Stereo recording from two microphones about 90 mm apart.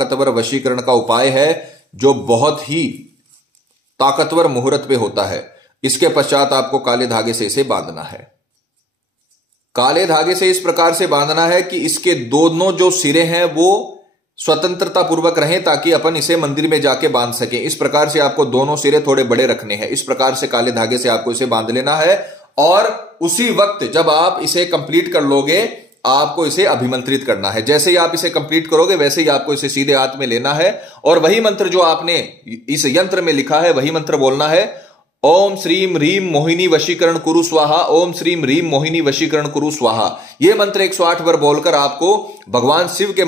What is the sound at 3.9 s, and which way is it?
A man's voice, 50° right (ahead or behind).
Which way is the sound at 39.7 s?
30° right (ahead or behind).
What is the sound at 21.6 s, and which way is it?
A man's voice, 45° right (ahead or behind).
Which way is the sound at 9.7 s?
50° right (ahead or behind).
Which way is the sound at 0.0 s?
55° right (ahead or behind).